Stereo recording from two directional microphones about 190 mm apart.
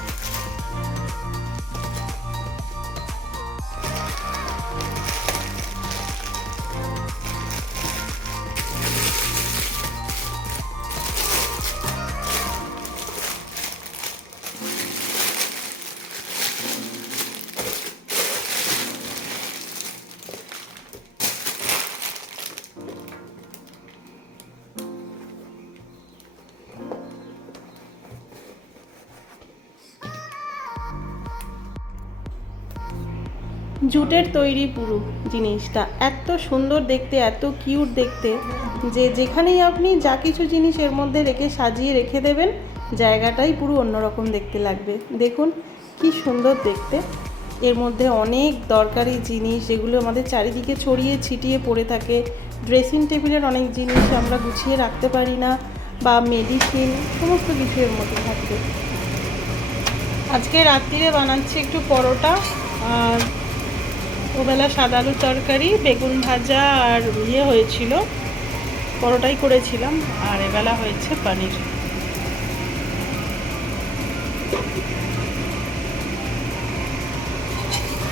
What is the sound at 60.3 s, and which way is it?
A woman's voice, 10° left (ahead or behind).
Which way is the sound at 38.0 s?
Centre (ahead or behind).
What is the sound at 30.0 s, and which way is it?
Music, centre (ahead or behind).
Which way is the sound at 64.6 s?
10° left (ahead or behind).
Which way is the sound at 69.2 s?
5° left (ahead or behind).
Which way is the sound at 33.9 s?
10° left (ahead or behind).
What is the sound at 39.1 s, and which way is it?
Speech, 15° left (ahead or behind).